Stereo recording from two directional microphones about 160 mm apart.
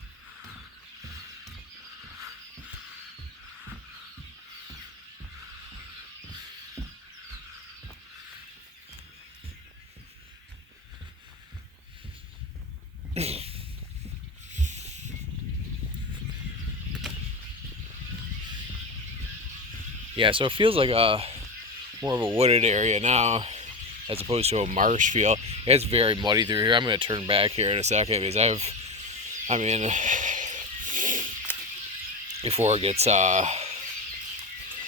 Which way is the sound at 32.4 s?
40° right (ahead or behind).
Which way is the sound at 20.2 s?
35° right (ahead or behind).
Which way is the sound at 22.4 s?
40° right (ahead or behind).